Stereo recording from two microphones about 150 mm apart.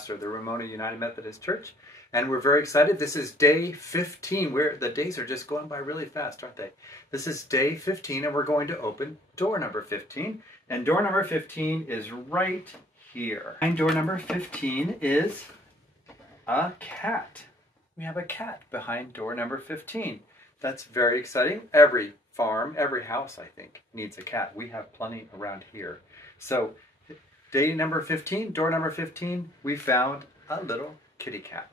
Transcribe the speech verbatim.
of the Ramona United Methodist Church, and we're very excited. This is day fifteen. We're, the days are just going by really fast, aren't they? This is day fifteen, and we're going to open door number fifteen, and door number fifteen is right here. And door number fifteen is a cat. We have a cat behind door number fifteen. That's very exciting. Every farm, every house, I think, needs a cat. We have plenty around here. So day number fifteen, door number fifteen, we found a little kitty cat.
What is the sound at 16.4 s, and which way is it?
Speech, 10° left (ahead or behind).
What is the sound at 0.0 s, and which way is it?
Speech, 25° left (ahead or behind).